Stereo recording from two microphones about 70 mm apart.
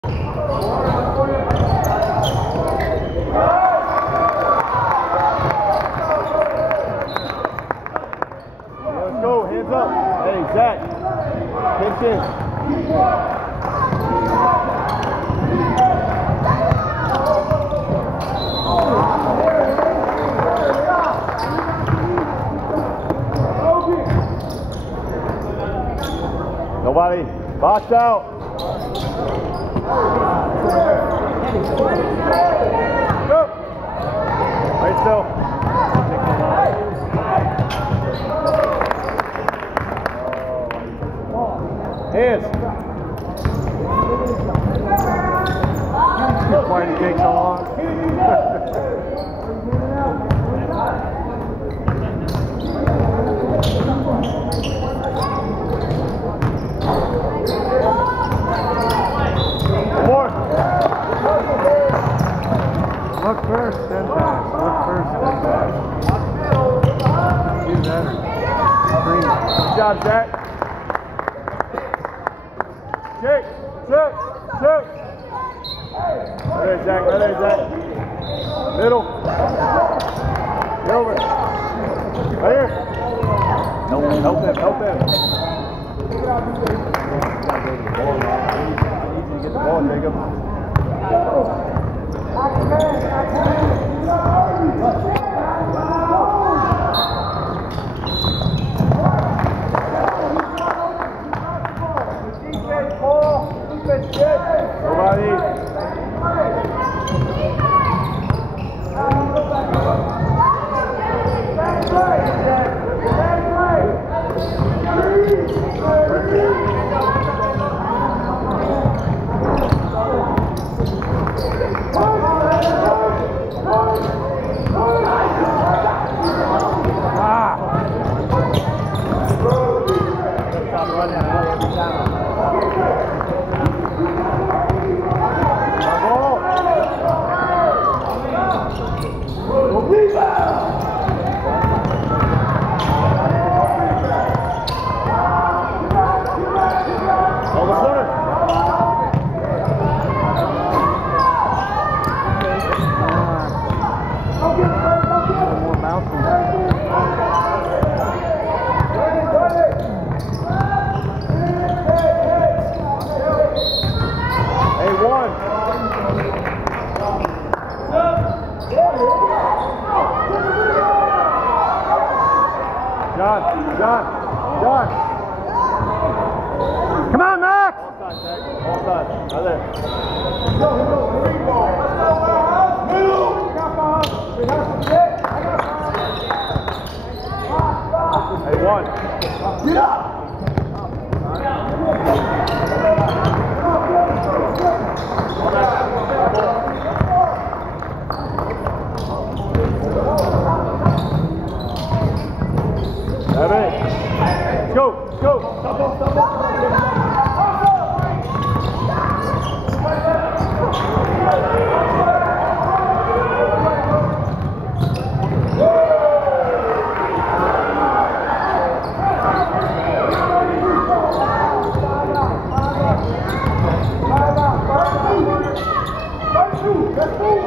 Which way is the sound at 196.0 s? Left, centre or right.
Right.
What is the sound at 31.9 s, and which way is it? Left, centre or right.
Speech, right.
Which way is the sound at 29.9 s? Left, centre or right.
Right.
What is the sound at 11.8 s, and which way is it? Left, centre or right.
Basketball bounce, left.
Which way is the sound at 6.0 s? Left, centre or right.
Right.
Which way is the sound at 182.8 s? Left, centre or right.
Right.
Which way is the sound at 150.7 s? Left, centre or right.
Centre.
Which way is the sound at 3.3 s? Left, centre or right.
Right.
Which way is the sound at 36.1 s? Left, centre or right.
Right.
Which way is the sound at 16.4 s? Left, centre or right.
Right.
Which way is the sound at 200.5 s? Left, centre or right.
Centre.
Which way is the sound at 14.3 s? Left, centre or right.
Right.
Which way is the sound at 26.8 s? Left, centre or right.
Left.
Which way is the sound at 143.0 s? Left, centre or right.
Right.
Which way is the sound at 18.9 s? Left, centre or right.
Right.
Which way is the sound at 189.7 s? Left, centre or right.
Right.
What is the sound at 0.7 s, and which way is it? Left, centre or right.
Basketball bounce, right.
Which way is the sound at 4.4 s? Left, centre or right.
Right.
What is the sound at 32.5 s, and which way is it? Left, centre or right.
Basketball bounce, right.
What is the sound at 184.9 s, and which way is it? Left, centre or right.
Basketball bounce, left.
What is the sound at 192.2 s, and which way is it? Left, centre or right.
Basketball bounce, centre.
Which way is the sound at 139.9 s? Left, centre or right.
Right.